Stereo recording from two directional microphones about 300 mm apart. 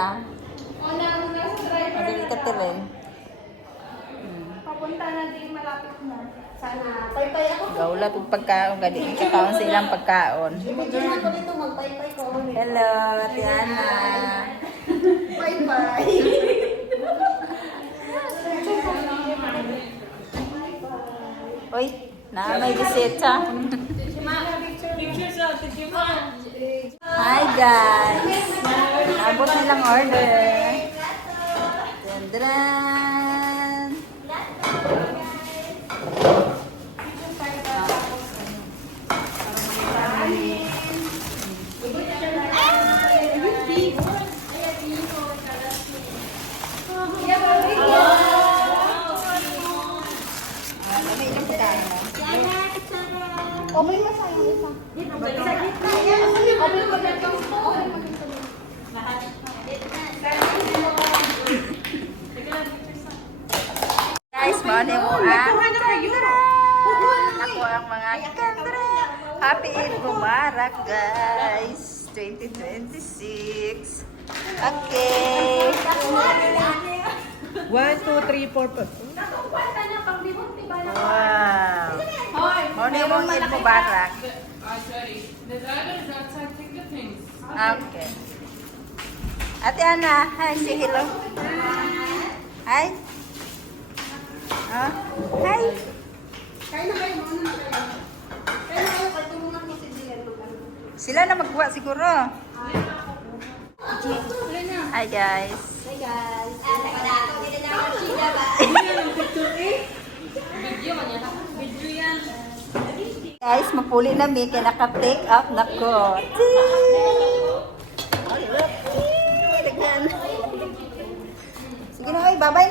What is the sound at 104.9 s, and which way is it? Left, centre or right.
A woman's voice, centre.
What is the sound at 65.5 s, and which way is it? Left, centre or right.
A woman's voice, left.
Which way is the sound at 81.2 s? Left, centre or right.
Centre.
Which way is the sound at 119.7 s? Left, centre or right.
Centre.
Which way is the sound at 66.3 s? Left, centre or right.
Centre.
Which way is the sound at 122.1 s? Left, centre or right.
Centre.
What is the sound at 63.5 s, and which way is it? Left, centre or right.
Chatter, centre.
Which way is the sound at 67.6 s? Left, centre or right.
Centre.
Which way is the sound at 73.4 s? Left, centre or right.
Centre.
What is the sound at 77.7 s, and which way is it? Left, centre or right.
A woman's voice, left.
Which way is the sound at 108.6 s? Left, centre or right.
Centre.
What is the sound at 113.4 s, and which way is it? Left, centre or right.
A woman's voice, centre.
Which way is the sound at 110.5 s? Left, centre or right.
Centre.